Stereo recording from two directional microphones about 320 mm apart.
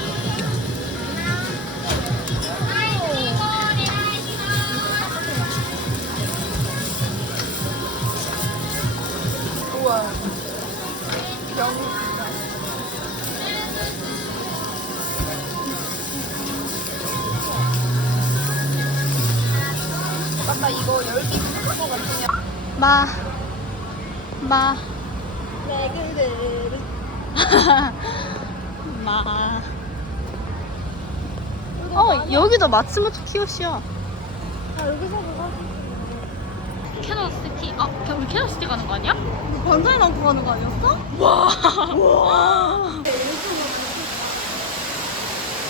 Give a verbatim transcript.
우와. 영. 맞다, 이거 열기 부족할 것 같으냐? 마. 마. 마. 어, 여기도 마츠모토 키요시야. 아, 여기서 뭐가? 캐논시티. 아, 우리 캐논시티 가는 거 아니야? 반사에 남고 가는 거 아니었어? 와. 와.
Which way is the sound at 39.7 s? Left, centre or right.
Centre.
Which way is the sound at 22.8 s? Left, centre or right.
Centre.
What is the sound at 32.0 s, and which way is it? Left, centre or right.
Speech, centre.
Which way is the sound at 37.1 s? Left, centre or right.
Centre.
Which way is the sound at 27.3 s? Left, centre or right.
Centre.